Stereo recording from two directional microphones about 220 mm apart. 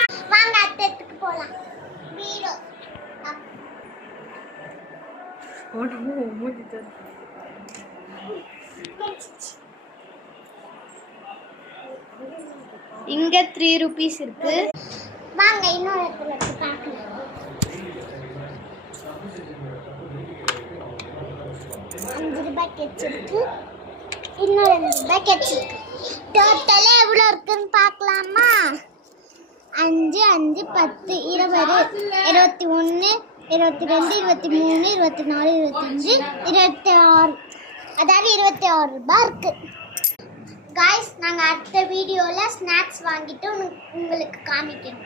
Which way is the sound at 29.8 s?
45° right (ahead or behind).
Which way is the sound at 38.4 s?
15° right (ahead or behind).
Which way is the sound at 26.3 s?
50° right (ahead or behind).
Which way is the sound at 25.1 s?
20° right (ahead or behind).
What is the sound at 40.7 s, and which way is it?
A child's voice, 5° right (ahead or behind).